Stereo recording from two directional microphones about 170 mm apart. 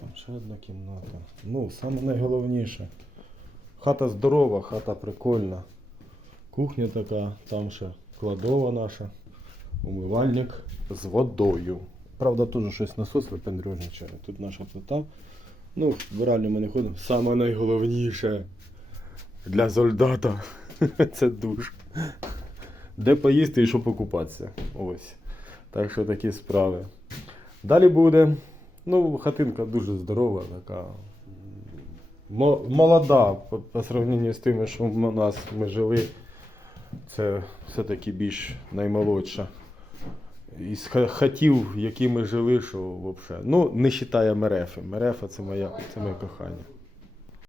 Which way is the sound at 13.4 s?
30° right (ahead or behind).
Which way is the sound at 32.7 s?
20° right (ahead or behind).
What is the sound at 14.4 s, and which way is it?
Speech, 45° right (ahead or behind).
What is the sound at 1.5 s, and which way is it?
Speech, 60° right (ahead or behind).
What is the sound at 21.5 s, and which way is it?
Speech, 15° right (ahead or behind).